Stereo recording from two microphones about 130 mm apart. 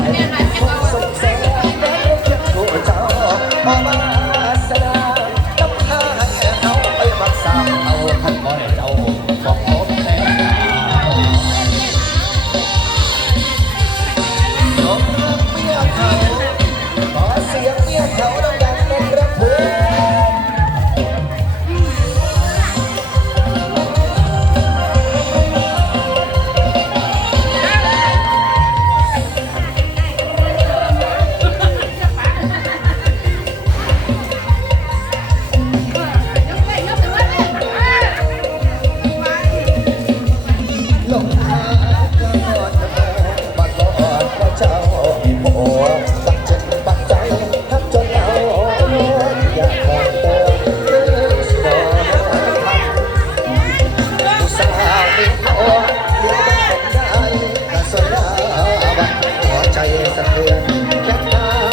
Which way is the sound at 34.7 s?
35° right (ahead or behind).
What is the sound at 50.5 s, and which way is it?
Music, 35° right (ahead or behind).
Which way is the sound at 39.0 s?
35° right (ahead or behind).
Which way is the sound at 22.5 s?
40° right (ahead or behind).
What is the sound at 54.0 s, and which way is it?
Music, 35° right (ahead or behind).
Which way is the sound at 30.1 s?
40° right (ahead or behind).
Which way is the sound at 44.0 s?
35° right (ahead or behind).